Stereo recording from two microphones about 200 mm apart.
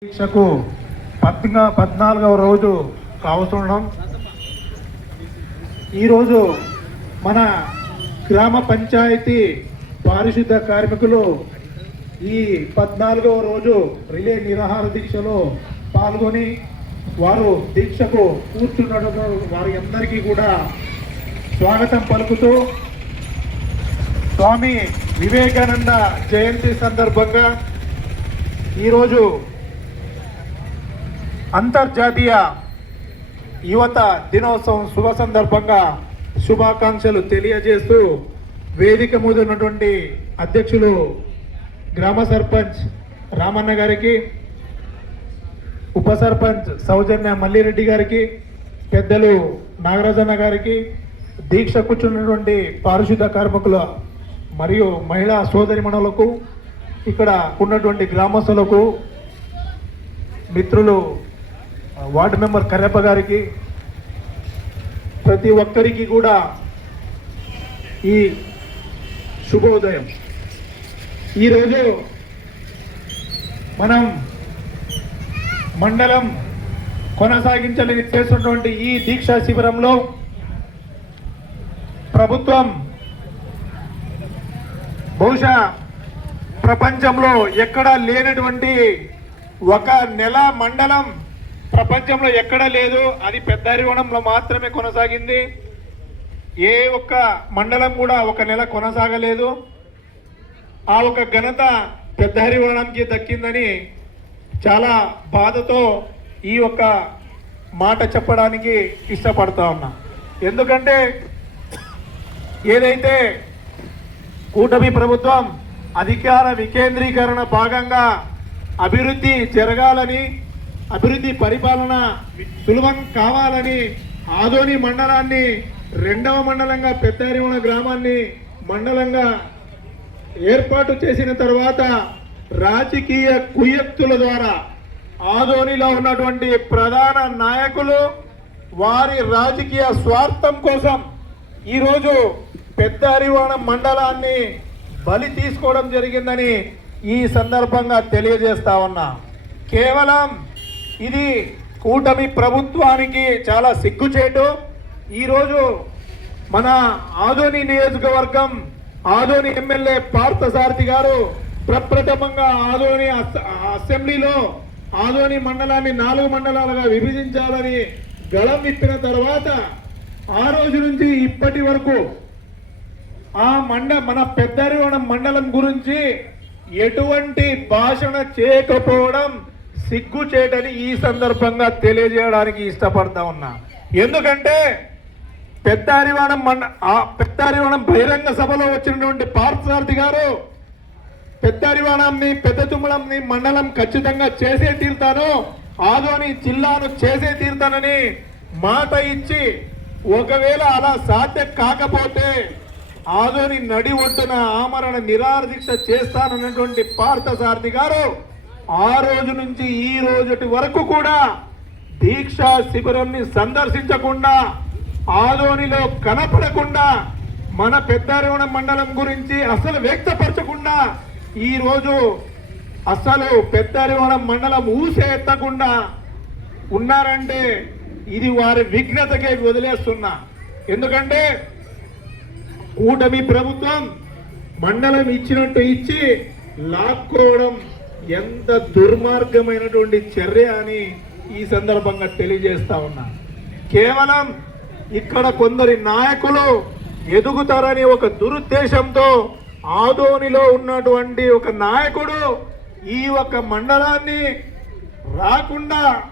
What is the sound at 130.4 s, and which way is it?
A man's voice, 60° left (ahead or behind).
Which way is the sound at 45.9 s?
25° left (ahead or behind).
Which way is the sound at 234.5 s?
55° left (ahead or behind).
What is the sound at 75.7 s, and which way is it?
A man's voice, 35° left (ahead or behind).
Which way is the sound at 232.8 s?
35° left (ahead or behind).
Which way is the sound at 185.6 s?
15° right (ahead or behind).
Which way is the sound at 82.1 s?
10° right (ahead or behind).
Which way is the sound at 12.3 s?
60° left (ahead or behind).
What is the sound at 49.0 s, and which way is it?
A man's voice, 40° left (ahead or behind).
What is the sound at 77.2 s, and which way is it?
A man's voice, 30° left (ahead or behind).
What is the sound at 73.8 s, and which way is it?
Speech, 50° left (ahead or behind).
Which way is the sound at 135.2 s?
35° left (ahead or behind).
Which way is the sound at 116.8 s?
10° right (ahead or behind).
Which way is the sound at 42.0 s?
45° left (ahead or behind).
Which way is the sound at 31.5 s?
10° right (ahead or behind).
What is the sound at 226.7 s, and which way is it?
A man's voice, 20° left (ahead or behind).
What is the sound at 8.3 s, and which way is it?
A man's voice, 40° left (ahead or behind).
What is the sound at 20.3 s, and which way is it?
Speech, 55° left (ahead or behind).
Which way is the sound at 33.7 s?
20° left (ahead or behind).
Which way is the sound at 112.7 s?
15° left (ahead or behind).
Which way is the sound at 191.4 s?
25° left (ahead or behind).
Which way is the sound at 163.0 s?
35° left (ahead or behind).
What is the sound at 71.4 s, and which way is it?
A man's voice, 65° left (ahead or behind).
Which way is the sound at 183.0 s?
20° right (ahead or behind).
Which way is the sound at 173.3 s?
50° left (ahead or behind).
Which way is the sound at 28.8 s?
20° left (ahead or behind).